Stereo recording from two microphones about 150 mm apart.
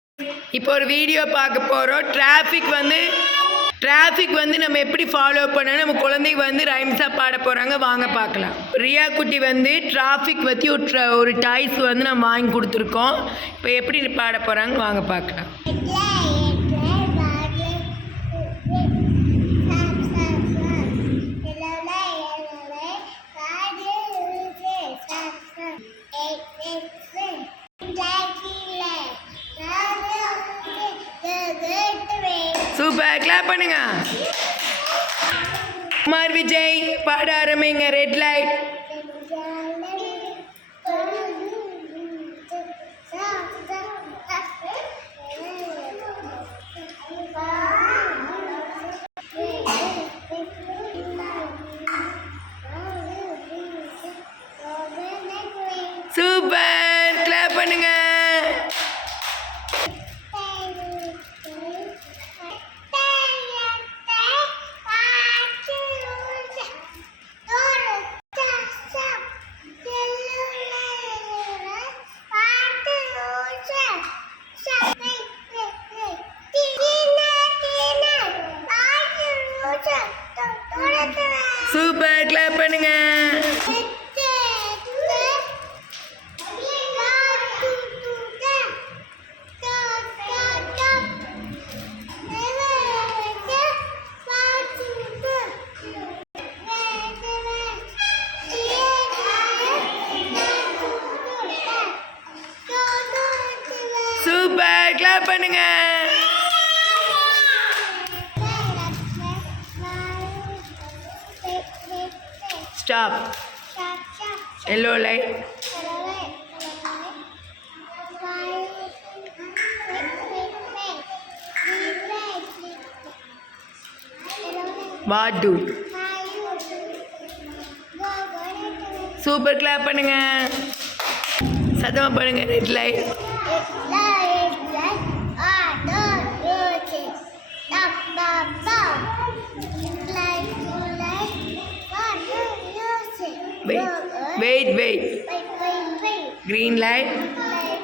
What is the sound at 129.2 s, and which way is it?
A man's voice, 20° right (ahead or behind).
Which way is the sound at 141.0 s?
Centre (ahead or behind).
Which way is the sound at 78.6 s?
5° right (ahead or behind).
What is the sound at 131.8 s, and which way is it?
A man's voice, 5° left (ahead or behind).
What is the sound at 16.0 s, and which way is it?
Child singing, centre (ahead or behind).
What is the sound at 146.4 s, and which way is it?
A man's voice, 5° right (ahead or behind).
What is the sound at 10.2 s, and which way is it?
A man's voice, 25° right (ahead or behind).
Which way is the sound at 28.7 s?
5° left (ahead or behind).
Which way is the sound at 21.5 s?
5° left (ahead or behind).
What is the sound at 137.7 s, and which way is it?
Child singing, 5° right (ahead or behind).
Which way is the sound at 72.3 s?
5° right (ahead or behind).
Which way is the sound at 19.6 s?
Centre (ahead or behind).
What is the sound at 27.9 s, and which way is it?
Child singing, 5° left (ahead or behind).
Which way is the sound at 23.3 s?
5° left (ahead or behind).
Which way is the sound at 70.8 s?
Centre (ahead or behind).